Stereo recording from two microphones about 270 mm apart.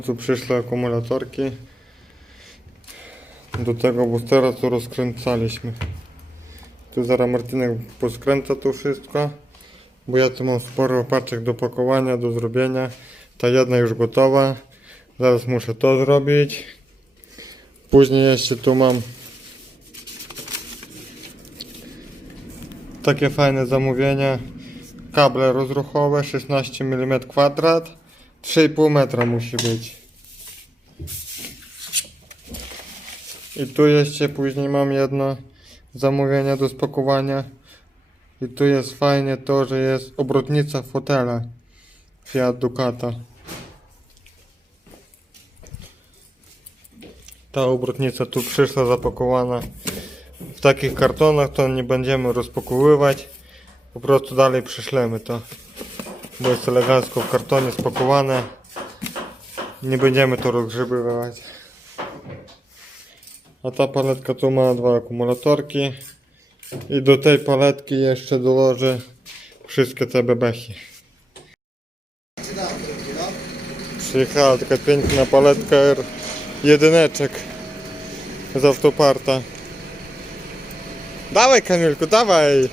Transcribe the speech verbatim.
Tu przyszły akumulatorki do tego boostera, co rozkręcaliśmy. Tu zaraz Martynek poskręca to wszystko, bo ja tu mam sporo paczek do pakowania, do zrobienia. Ta jedna już gotowa, zaraz muszę to zrobić. Później jeszcze tu mam takie fajne zamówienia. Kable rozruchowe szesnaście milimetrów kwadrat, trzy i pół metra musi być. I tu jeszcze później mam jedno zamówienie do spakowania. I tu jest fajnie to, że jest obrotnica fotela Fiat Ducato. Ta obrotnica tu przyszła zapakowana w takich kartonach, to nie będziemy rozpakowywać. Po prostu dalej przyszlemy to, bo jest elegancko w kartonie spakowane. Nie będziemy to rozgrzebywać. A ta paletka tu ma dwa akumulatorki. I do tej paletki jeszcze dołożę wszystkie te bebechy. Przyjechała taka piękna paletka R jeden z Autoparta. Dawaj, Kamilku, dawaj!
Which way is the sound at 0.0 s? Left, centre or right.
Centre.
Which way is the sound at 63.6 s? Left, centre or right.
Centre.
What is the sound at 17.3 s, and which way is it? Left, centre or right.
Speech, centre.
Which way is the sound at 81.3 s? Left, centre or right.
Centre.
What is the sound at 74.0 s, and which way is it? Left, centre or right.
Speech, centre.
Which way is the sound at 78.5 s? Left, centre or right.
Centre.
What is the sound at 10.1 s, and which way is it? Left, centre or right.
Speech, centre.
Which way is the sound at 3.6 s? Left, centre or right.
Centre.